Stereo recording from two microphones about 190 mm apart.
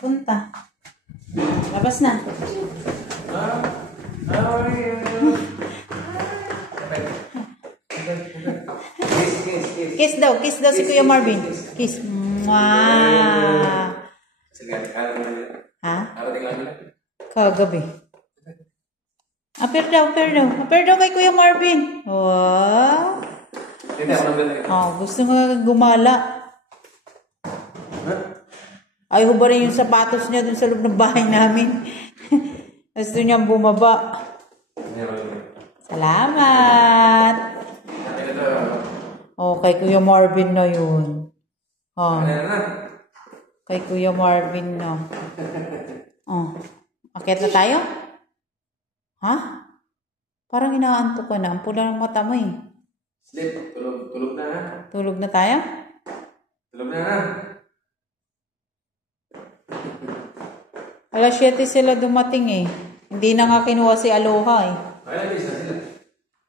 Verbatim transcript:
Punta. Labas na. Uh, how are you? Kiss, kiss, kiss. Kiss daw. Kiss daw kiss, si Kuya Marvin. Kiss. Kiss. Mwah. Ha? Kagabi. Apir daw, apir daw. Apir daw kay Kuya Marvin. Wow. Oh, gusto nga gumala. Ay, hubarin yung sapatos niya dun sa loob ng bahay namin. Gusto niya bumaba. Salamat! Oh, kay Kuya Marvin na yun. Oh. Kay Kuya Marvin na. Oh. Akit na tayo? Ha? Parang inaantok ka na. Ang pula ng mata mo eh. Sleep. Tulog, tulog na ha? Tulog na tayo? Tulog na ha? alas siyete sila dumating eh. Hindi na nga kinuha si Aloha eh. Ay, alis na sila.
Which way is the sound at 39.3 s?
35° left (ahead or behind).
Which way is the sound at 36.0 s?
35° left (ahead or behind).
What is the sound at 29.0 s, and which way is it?
A man's voice, 40° left (ahead or behind).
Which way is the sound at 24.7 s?
35° left (ahead or behind).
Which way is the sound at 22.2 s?
45° left (ahead or behind).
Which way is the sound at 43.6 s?
30° left (ahead or behind).